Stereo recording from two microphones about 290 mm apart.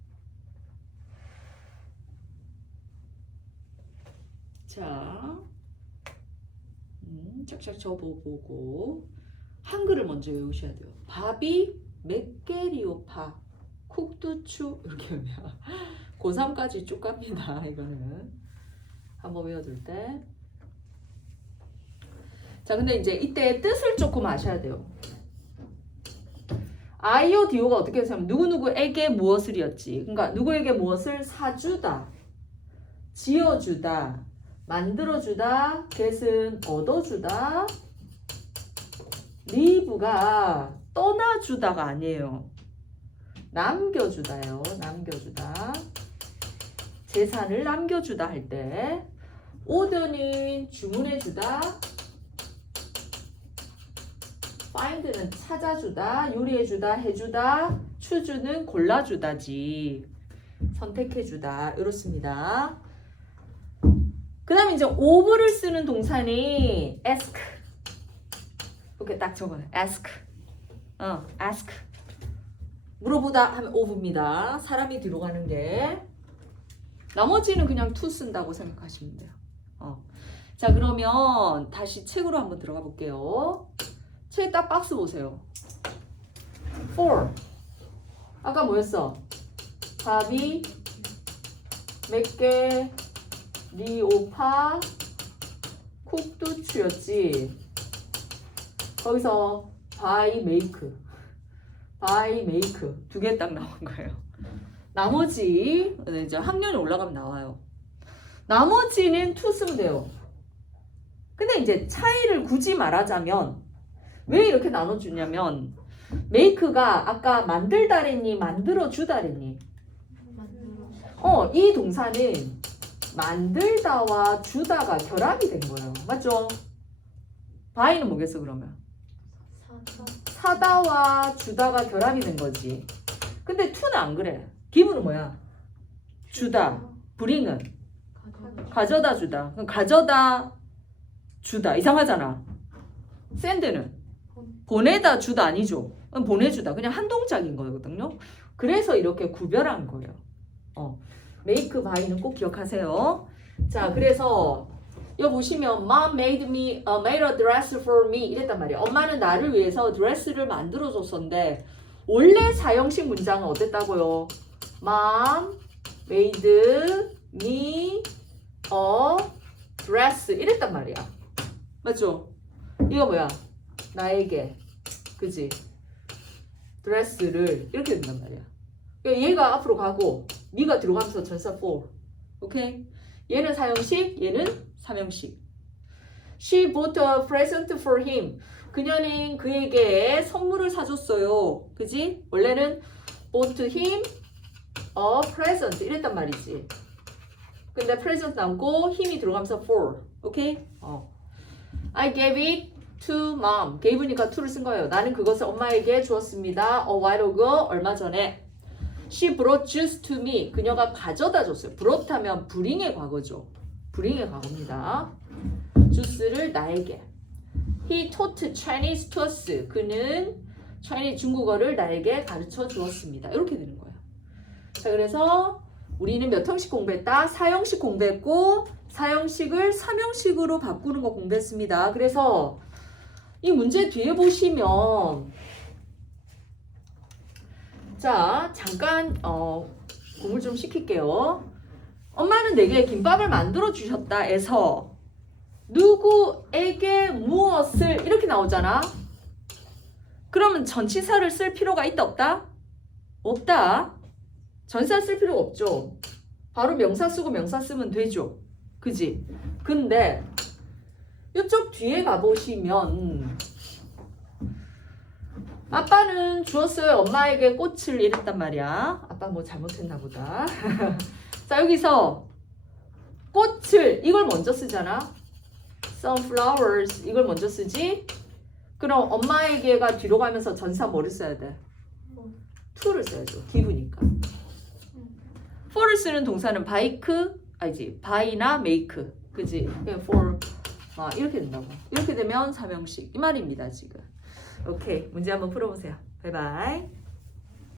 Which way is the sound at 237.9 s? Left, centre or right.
Centre.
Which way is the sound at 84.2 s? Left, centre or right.
Centre.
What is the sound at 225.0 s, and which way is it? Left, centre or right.
A woman's voice, centre.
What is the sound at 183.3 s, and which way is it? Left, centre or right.
A woman's voice, centre.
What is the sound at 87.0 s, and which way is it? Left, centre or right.
Speech, centre.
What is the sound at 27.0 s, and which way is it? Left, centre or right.
A woman's voice, centre.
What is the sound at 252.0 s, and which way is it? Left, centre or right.
A woman's voice, centre.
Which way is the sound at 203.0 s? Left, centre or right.
Centre.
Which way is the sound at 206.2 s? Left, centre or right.
Centre.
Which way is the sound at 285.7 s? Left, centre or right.
Centre.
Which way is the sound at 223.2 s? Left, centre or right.
Centre.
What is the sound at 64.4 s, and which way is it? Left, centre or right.
A woman's voice, centre.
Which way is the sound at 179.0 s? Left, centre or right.
Centre.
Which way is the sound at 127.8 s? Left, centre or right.
Centre.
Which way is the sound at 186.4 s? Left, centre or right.
Centre.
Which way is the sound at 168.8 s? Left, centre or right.
Centre.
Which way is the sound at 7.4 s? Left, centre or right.
Right.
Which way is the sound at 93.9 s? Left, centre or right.
Centre.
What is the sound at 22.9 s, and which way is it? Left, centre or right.
A woman's voice, centre.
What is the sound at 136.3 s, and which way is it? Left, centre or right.
A woman's voice, centre.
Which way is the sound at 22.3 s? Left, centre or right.
Centre.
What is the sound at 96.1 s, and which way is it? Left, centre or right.
A woman's voice, centre.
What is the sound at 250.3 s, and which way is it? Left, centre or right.
A child's voice, centre.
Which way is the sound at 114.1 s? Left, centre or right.
Centre.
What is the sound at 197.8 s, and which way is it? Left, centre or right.
A woman's voice, centre.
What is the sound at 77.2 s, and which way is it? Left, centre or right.
Speech, centre.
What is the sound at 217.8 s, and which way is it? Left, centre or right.
A woman's voice, centre.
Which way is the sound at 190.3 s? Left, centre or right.
Centre.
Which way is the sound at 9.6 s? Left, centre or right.
Right.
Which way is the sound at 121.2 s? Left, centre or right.
Centre.